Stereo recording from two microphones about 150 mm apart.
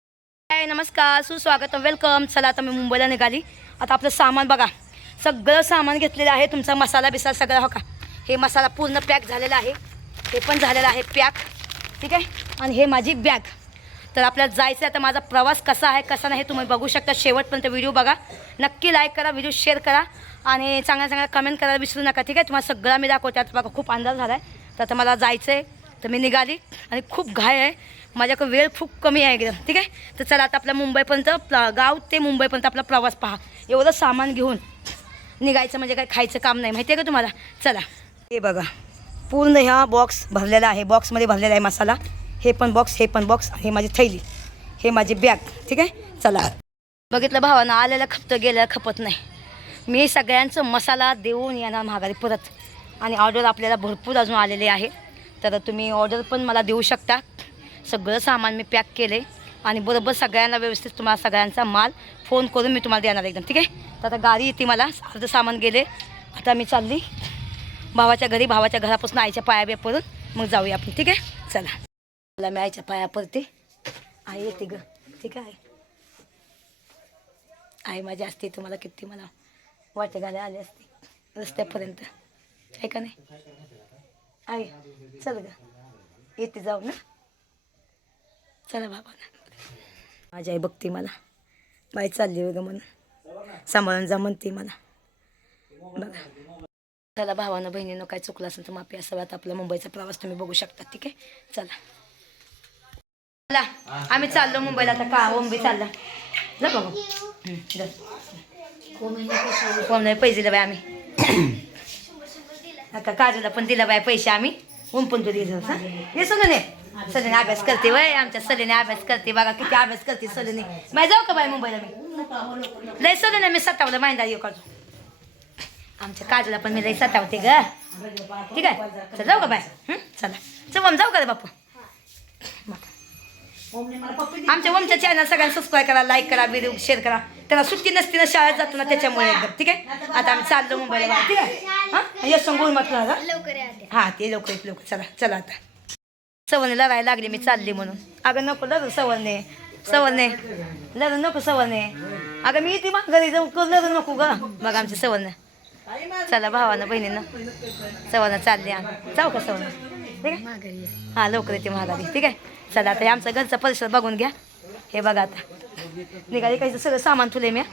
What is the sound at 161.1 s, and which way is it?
A woman's voice, 5° left (ahead or behind).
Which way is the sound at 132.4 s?
30° left (ahead or behind).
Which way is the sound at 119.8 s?
20° right (ahead or behind).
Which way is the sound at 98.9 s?
10° left (ahead or behind).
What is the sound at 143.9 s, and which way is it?
A woman's voice, centre (ahead or behind).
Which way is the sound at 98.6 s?
15° right (ahead or behind).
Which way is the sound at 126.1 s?
5° left (ahead or behind).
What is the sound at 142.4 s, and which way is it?
A woman's voice, 5° left (ahead or behind).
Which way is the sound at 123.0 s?
15° left (ahead or behind).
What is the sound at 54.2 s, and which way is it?
Speech, 15° left (ahead or behind).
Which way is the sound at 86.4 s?
10° left (ahead or behind).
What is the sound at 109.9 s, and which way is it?
Speech, 5° left (ahead or behind).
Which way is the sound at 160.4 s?
20° left (ahead or behind).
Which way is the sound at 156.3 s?
10° left (ahead or behind).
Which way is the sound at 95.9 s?
15° left (ahead or behind).